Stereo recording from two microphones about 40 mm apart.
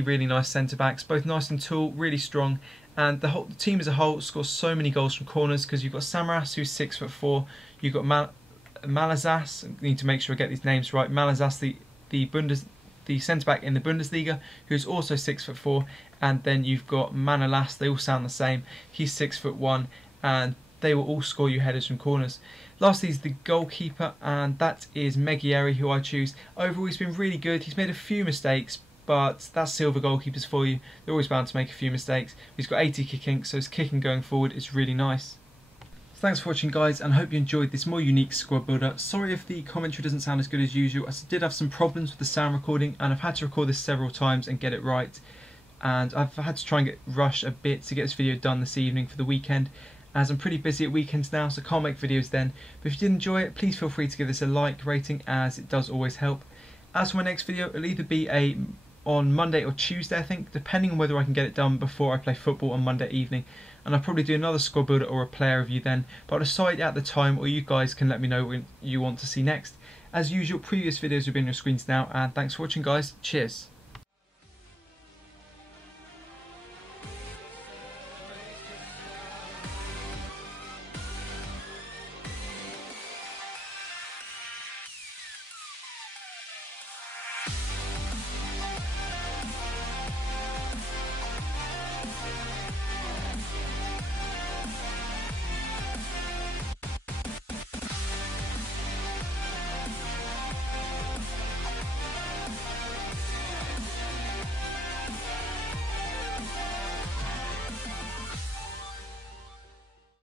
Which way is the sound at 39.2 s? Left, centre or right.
Left.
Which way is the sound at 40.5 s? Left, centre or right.
Left.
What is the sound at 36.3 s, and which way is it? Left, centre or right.
Speech, left.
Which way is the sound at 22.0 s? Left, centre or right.
Centre.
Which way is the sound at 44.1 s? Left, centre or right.
Left.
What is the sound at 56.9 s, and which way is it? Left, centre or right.
Speech, left.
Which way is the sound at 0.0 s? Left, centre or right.
Centre.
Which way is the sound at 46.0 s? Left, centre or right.
Left.